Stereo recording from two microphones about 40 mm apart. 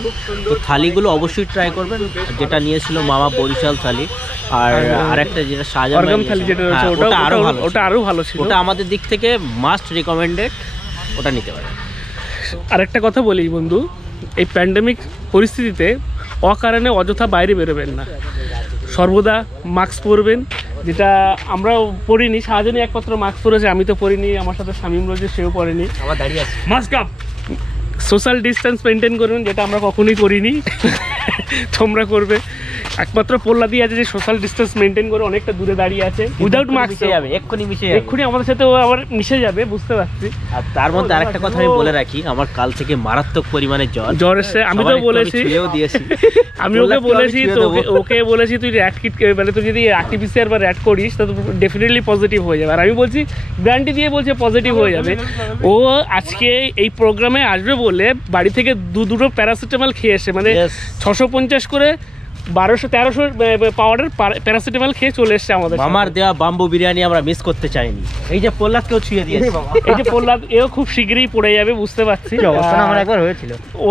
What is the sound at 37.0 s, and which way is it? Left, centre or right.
Speech, left.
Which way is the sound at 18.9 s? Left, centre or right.
Centre.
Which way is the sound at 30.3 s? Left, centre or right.
Centre.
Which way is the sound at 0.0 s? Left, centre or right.
Left.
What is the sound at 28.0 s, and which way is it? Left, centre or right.
Speech, left.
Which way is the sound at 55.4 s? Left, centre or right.
Left.